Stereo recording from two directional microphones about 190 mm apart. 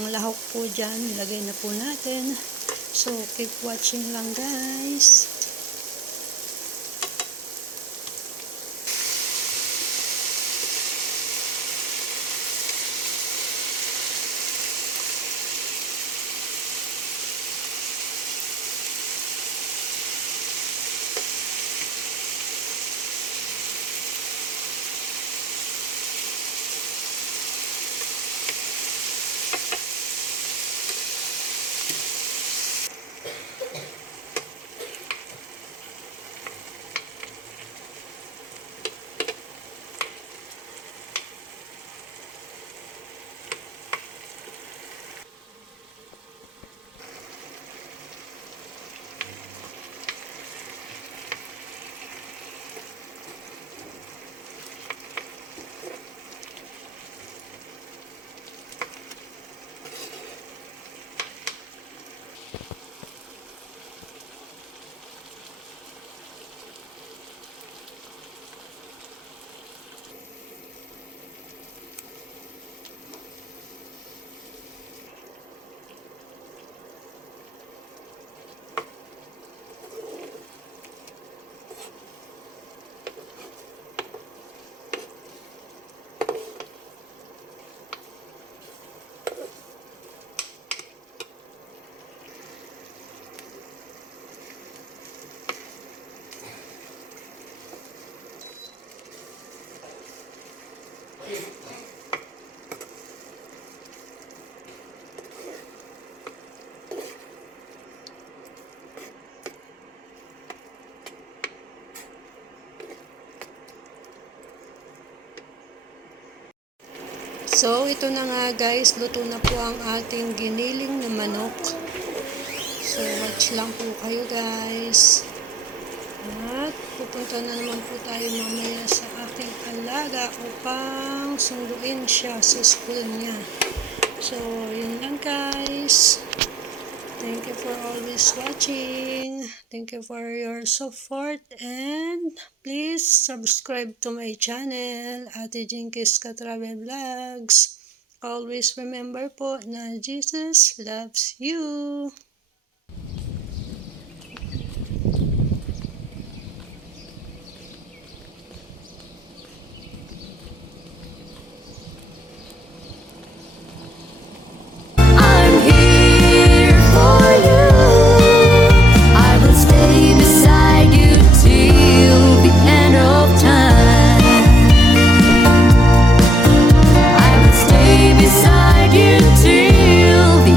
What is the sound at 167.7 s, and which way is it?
Music, centre (ahead or behind).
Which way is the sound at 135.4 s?
15° right (ahead or behind).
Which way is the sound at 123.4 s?
20° right (ahead or behind).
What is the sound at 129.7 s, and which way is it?
Speech, 10° right (ahead or behind).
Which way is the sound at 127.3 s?
15° right (ahead or behind).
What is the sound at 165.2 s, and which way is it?
Music, centre (ahead or behind).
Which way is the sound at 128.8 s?
10° right (ahead or behind).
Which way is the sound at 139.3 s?
5° right (ahead or behind).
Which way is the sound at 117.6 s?
15° right (ahead or behind).